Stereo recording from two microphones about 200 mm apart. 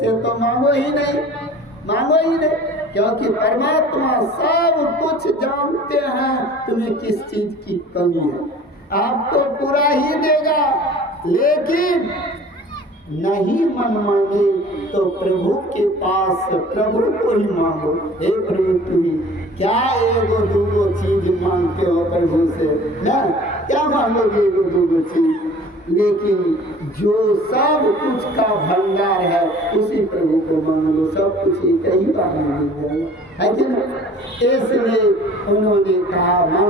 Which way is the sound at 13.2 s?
40° left (ahead or behind).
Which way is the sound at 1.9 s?
55° left (ahead or behind).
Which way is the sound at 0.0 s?
60° left (ahead or behind).